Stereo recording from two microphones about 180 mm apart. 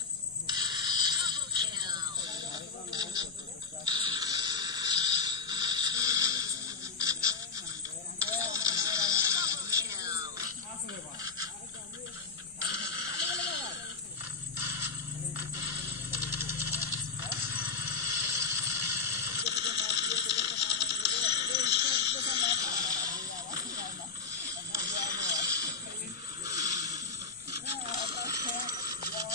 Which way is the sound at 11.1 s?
20° right (ahead or behind).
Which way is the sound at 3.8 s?
25° right (ahead or behind).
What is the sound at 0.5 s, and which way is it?
Music, 25° right (ahead or behind).